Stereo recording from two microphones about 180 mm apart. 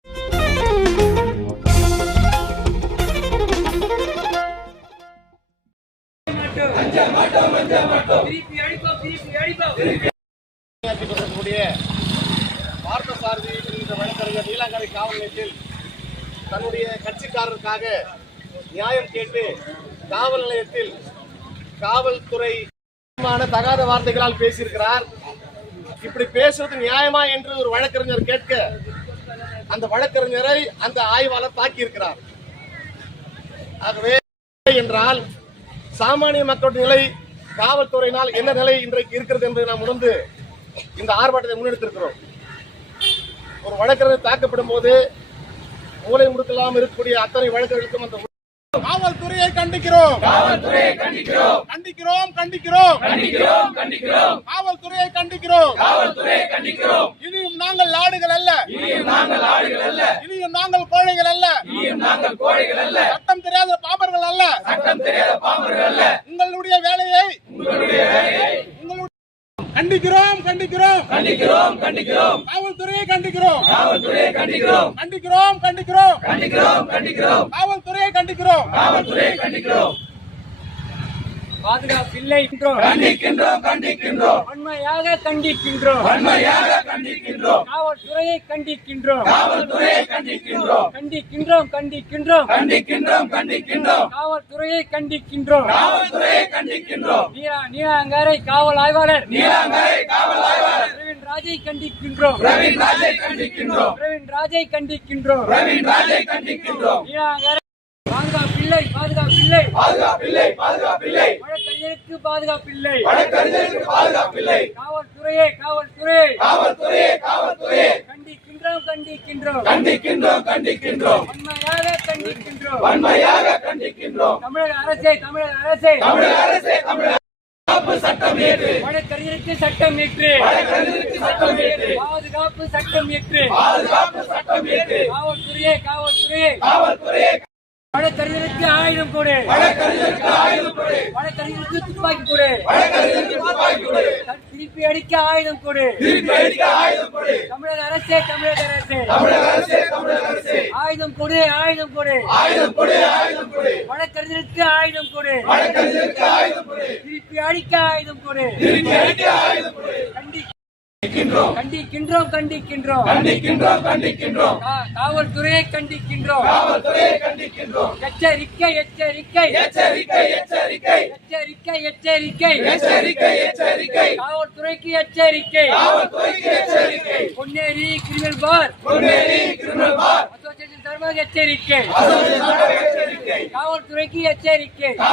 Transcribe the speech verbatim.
பார்த்தசாரதி என்ற வழக்கறிஞர் நீலாங்கரை காவல் நிலையத்தில் தன்னுடைய கட்சிக்காரருக்காக நியாயம் கேட்டு காவல் நிலையத்தில் காவல்துறை தகாத வார்த்தைகளால் பேசியிருக்கிறார். இப்படி பேசுவது நியாயமா என்று ஒரு வழக்கறிஞர் கேட்க அந்த வழக்கறிஞரை அந்த ஆய்வாளர் தாக்கியிருக்கிறார். ஆகவே என்றால் சாமானிய மக்களுடைய நிலை காவல்துறையினால் என்ன நிலை இன்றைக்கு இருக்கிறது என்று நாம் உணர்ந்து இந்த ஆர்ப்பாட்டத்தை முன்னெடுத்திருக்கிறோம். ஒரு வழக்கறிஞர் தாக்கப்படும் போது மூளை முடுக்கலாம் இருக்கக்கூடிய அத்தனை வழக்கறிஞர்களுக்கும் அந்த காவல்துறையை கண்டிக்கிறோம் காவல்துறையை கண்டிக்கிறோம் கண்டிக்கிறோம் கண்டிக்கிறோம் கண்டிக்கிறோம் கண்டிக்கிறோம் காவல்துறையை கண்டிக்கிறோம் காவல்துறையை கண்டிக்கிறோம். இனியும் நாங்கள் ஆடுகள் அல்ல இனியும் நாங்கள் ஆடுகள் அல்ல இனியும் நாங்கள் கோழைகள் அல்ல இனியும் நாங்கள் கோழைகள் அல்ல சட்டம் தெரியாத பாமர்கள் அல்ல சட்டம் தெரியாத பாமர்கள் அல்ல. உங்களுடைய வேலையை உங்களுடைய வேலையை உங்களுடைய கண்டிக்கிறோம் கண்டிக்கிறோம் கண்டிக்கிறோம் கண்டிக்கிறோம் காவல்துறையை கண்டிக்கிறோம் காவல்துறையை கண்டிக்கிறோம் கண்டிக்கிறோம் கண்டிக்கிறோம் கண்டிக்கிறோம் கண்டிக்கிறோம் காவல்துறையை கண்டிக்கிறோம் காவல்துறையை கண்டிக்கிறோம். பாதுகாப்பில்லை கண்டிக்கின்றோம் கண்டிக்கின்றோம் வன்மையாக கண்டிக்கின்றோம் வன்மையாக கண்டிக்கின்றோம் காவல்துறையை கண்டிக்கின்றோம் காவல்துறையை கண்டிக்கின்றோம் கண்டிக்கின்றோம் கண்டிக்கின்றோம் கண்டிக்கின்றோம் கண்டிக்கின்றோம் காவல்துறையை கண்டிக்கின்றோம் காவல்துறையை கண்டிக்கின்றோம். நீலாங்கரை காவல் ஆய்வாளர் நீலாங்கரை காவல் ஆய்வாளர் பிரவீன் ராஜை கண்டிக்கின்றோம் பிரவீன் ராஜை கண்டிக்கின்றோம் பிரவீன் ராஜை கண்டிக்கின்றோம் பிரவீன் ராஜை கண்டிக்கின்றோம். நீலாங்கரை பாதுகாப்பில்லை பாதுகாப்பில்லை பாதுகாப்பில்லை பாதுகாப்பில்லை வழக்கறிஞருக்கு பாதுகாப்பில்லை வழக்கறிஞருக்கு பாதுகாப்பில்லை. காவல்துறையே காவல்துறையே காவல்துறையே காவல்துறையே கண்டிக்கின்றோம் கண்டிக்கின்றோம் கண்டிக்கின்றோம் கண்டிக்கின்றோம் வன்மையாக கண்டிக்கின்றோம் வன்மையாக கண்டிக்கின்றோம். தமிழக அரசே தமிழக அரசே தமிழக அரசே தமிழக சட்டம் ஏற்று வழக்கறிஞருக்கு சட்டம் ஏற்று வழக்கறிஞருக்கு சட்டம் ஏற்று பாதுகாப்பு சட்டம் ஏற்று பாதுகாப்பு சட்டம் ஏற்று காவல்துறையே காவல்துறையே காவல்துறையே வழக்கறிஞருக்கு ஆயுதம் கொடு வழக்கறிஞருக்கு ஆயுதம் கொடு வழக்கறிஞருக்கு துப்பாக்கி கொடு வழக்கறிஞருக்கு துப்பாக்கி கொடு திருப்பி அடிக்க ஆயுதம் கொடு திருப்பி அடிக்க ஆயுதம் கொடு. தமிழக அரசே தமிழக அரசே தமிழக அரசே தமிழக அரசே ஆயுதம் கொடு ஆயுதம் கொடு ஆயுதம் கொடு ஆயுதம் கொடு வழக்கறிஞருக்கு ஆயுதம் கொடு வழக்கறிஞருக்கு ஆயுதம் கொடு திருப்பி அடிக்க ஆயுதம் கொடு திருப்பி அடிக்க ஆயுதம் கொடு. கண்டிக்கின்றோம் கண்டிக்கின்றோம் கண்டிக்கின்றோம் கண்டிக்கின்றோம் கண்டிக்கின்றோம் காவல்துறையை கண்டிக்கின்றோம் காவல்துறையை கண்டிக்கின்றோம். எச்சரிக்கை எச்சரிக்கை எச்சரிக்கை எச்சரிக்கை எச்சரிக்கை எச்சரிக்கை எச்சரிக்கை எச்சரிக்கை காவல்துறைக்கு எச்சரிக்கை காவல்துறைக்கு எச்சரிக்கை. பொன்னேரி கிரிமினல் பார் பொன்னேரி கிரிமினல் பார் அசோசியேஷன் சார்பாக எச்சரிக்கை அசோசியேஷன் சார்பாக எச்சரிக்கை காவல்துறைக்கு எச்சரிக்கை.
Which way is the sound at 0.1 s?
Centre (ahead or behind).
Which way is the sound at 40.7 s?
10° left (ahead or behind).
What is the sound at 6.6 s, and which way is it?
A man's voice, 60° right (ahead or behind).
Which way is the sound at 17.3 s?
5° left (ahead or behind).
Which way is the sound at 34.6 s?
5° left (ahead or behind).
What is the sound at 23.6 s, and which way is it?
A man's voice, 25° right (ahead or behind).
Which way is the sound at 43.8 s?
10° left (ahead or behind).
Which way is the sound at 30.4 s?
25° left (ahead or behind).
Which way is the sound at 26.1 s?
5° right (ahead or behind).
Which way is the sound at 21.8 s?
5° left (ahead or behind).